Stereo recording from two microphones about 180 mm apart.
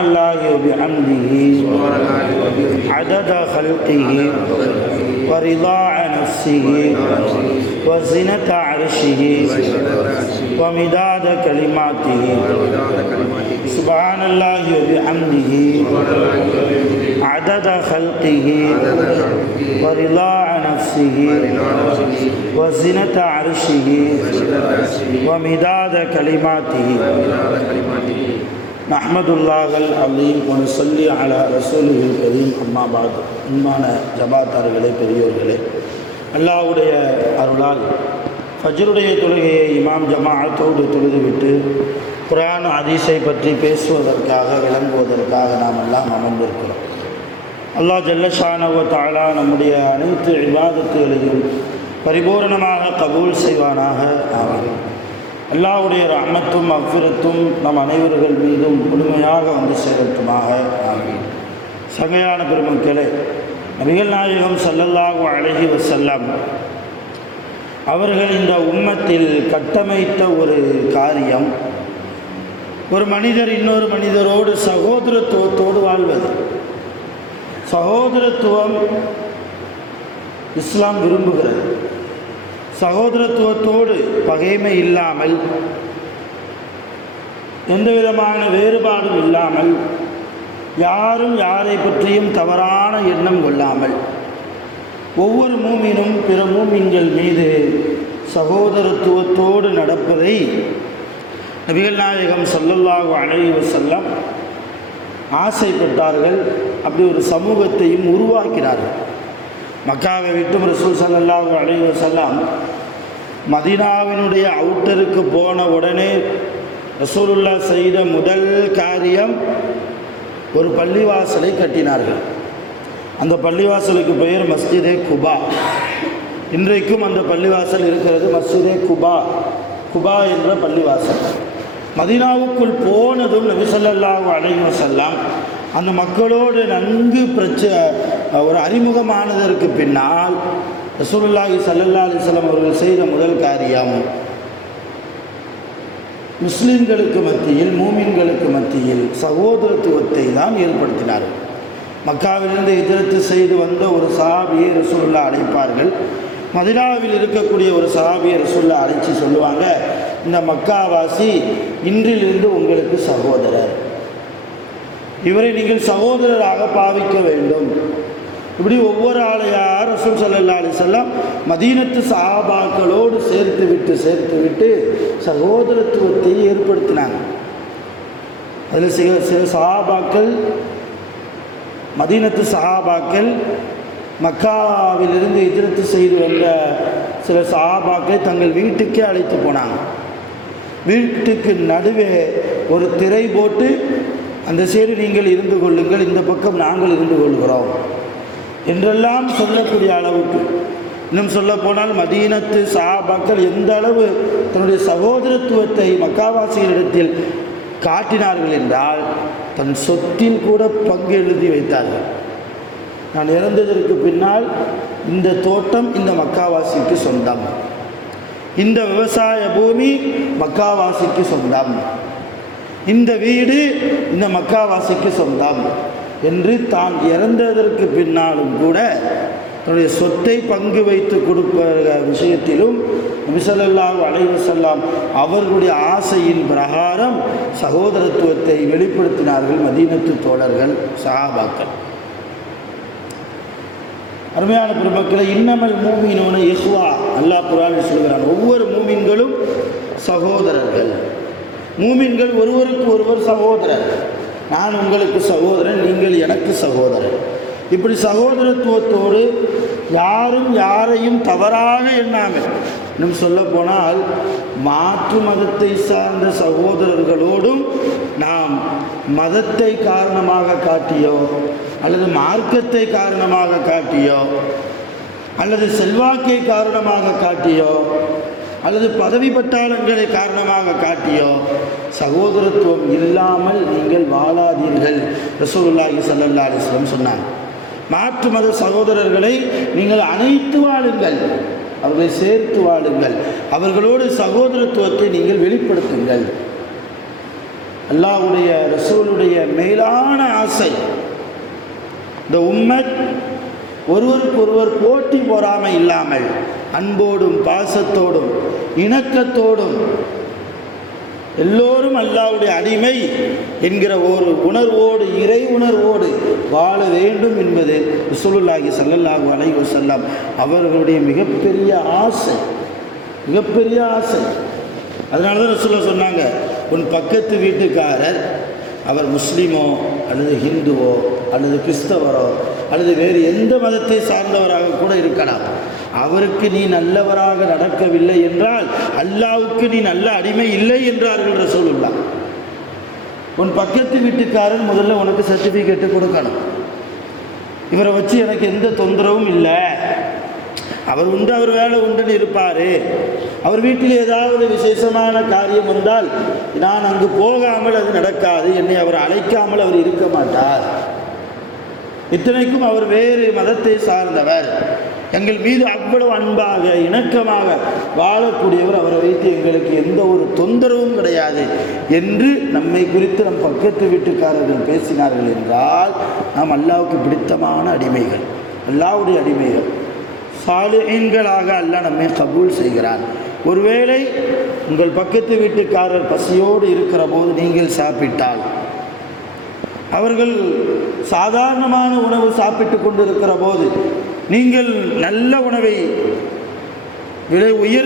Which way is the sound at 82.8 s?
40° left (ahead or behind).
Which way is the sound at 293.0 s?
40° left (ahead or behind).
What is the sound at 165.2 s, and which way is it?
A man's voice, 45° left (ahead or behind).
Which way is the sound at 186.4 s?
40° left (ahead or behind).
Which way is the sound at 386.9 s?
55° left (ahead or behind).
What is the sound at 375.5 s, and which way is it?
A man's voice, 55° left (ahead or behind).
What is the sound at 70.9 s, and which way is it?
A man's voice, 45° left (ahead or behind).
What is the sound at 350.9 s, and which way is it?
A man's voice, 50° left (ahead or behind).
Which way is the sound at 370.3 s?
50° left (ahead or behind).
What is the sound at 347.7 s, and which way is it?
A man's voice, 45° left (ahead or behind).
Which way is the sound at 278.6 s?
35° left (ahead or behind).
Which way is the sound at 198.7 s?
40° left (ahead or behind).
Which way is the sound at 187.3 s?
40° left (ahead or behind).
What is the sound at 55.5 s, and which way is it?
A man's voice, 40° left (ahead or behind).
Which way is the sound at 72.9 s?
50° left (ahead or behind).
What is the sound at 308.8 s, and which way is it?
A man's voice, 35° left (ahead or behind).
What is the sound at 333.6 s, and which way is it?
A man's voice, 45° left (ahead or behind).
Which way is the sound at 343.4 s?
35° left (ahead or behind).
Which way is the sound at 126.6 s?
50° left (ahead or behind).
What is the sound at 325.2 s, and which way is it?
A man's voice, 35° left (ahead or behind).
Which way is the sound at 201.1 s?
45° left (ahead or behind).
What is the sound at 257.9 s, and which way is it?
Speech, 45° left (ahead or behind).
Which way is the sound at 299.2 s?
40° left (ahead or behind).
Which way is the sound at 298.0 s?
30° left (ahead or behind).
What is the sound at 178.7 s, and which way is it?
A man's voice, 45° left (ahead or behind).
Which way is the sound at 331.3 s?
35° left (ahead or behind).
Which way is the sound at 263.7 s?
40° left (ahead or behind).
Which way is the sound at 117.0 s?
45° left (ahead or behind).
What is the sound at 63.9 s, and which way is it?
A man's voice, 40° left (ahead or behind).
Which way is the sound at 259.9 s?
40° left (ahead or behind).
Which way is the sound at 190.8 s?
45° left (ahead or behind).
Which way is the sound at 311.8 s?
45° left (ahead or behind).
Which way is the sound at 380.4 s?
45° left (ahead or behind).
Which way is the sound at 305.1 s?
40° left (ahead or behind).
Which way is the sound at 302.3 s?
45° left (ahead or behind).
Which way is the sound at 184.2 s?
40° left (ahead or behind).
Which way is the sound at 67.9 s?
45° left (ahead or behind).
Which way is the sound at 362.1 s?
35° left (ahead or behind).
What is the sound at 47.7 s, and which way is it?
A man's voice, 45° left (ahead or behind).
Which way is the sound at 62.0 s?
50° left (ahead or behind).